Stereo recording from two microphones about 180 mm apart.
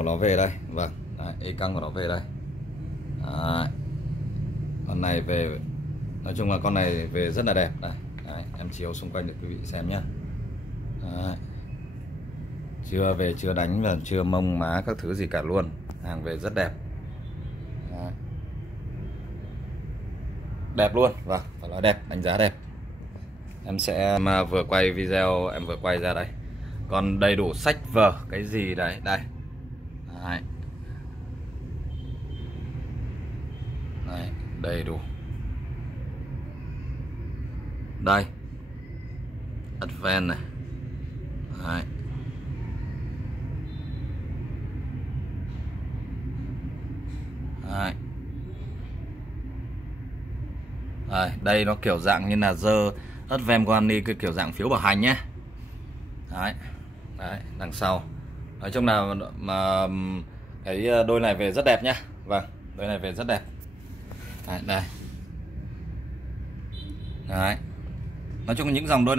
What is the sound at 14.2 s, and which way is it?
Speech, 25° left (ahead or behind).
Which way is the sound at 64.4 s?
5° right (ahead or behind).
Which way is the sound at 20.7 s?
10° right (ahead or behind).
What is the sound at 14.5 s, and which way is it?
Speech, 10° left (ahead or behind).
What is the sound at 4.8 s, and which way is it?
Speech, 40° left (ahead or behind).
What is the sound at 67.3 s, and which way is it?
Speech, 10° right (ahead or behind).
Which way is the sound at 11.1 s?
40° left (ahead or behind).